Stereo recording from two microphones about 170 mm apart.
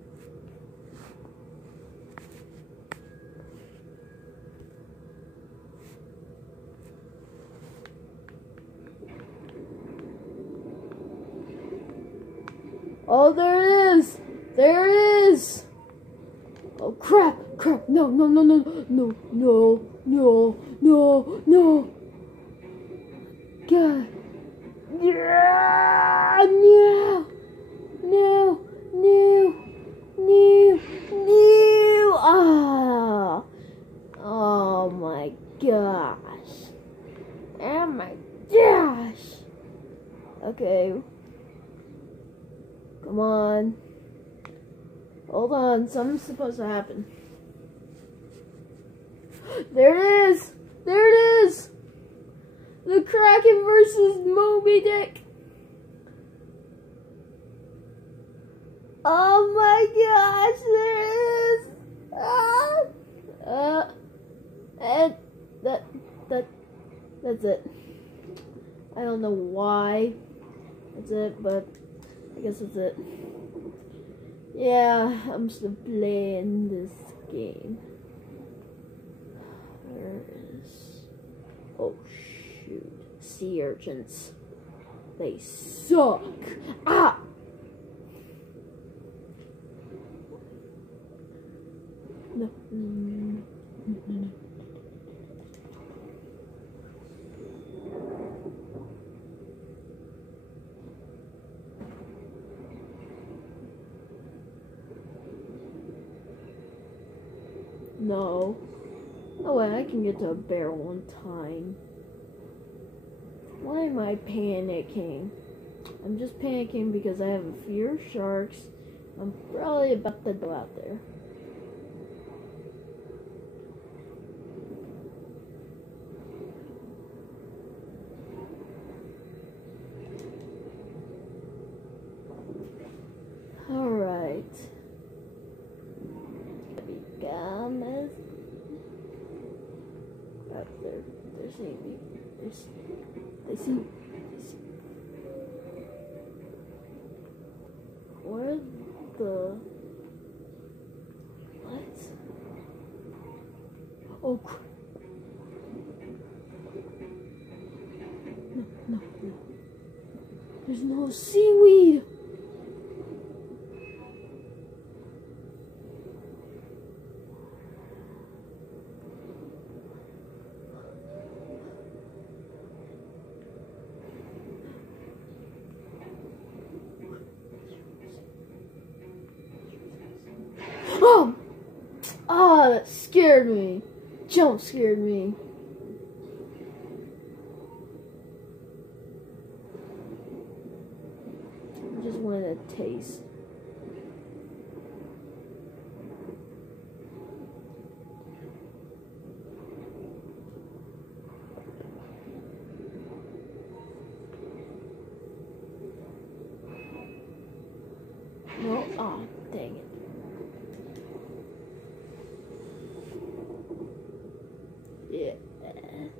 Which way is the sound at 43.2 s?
30° left (ahead or behind).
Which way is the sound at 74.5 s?
30° left (ahead or behind).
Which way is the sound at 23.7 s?
30° left (ahead or behind).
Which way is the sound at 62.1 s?
25° left (ahead or behind).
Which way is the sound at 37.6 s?
30° left (ahead or behind).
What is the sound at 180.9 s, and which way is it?
Gasp, 30° left (ahead or behind).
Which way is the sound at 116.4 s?
30° left (ahead or behind).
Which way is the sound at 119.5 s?
30° left (ahead or behind).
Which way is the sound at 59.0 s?
25° left (ahead or behind).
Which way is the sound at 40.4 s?
30° left (ahead or behind).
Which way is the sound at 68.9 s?
25° left (ahead or behind).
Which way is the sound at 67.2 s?
20° left (ahead or behind).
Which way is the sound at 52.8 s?
30° left (ahead or behind).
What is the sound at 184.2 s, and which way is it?
A woman's voice, 30° left (ahead or behind).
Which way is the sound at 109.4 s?
25° left (ahead or behind).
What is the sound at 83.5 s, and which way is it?
A woman's voice, 30° left (ahead or behind).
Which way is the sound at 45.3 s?
30° left (ahead or behind).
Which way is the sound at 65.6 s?
25° left (ahead or behind).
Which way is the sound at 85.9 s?
30° left (ahead or behind).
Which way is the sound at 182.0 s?
25° left (ahead or behind).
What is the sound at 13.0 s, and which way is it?
A child's voice, 30° left (ahead or behind).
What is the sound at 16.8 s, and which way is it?
Speech, 25° left (ahead or behind).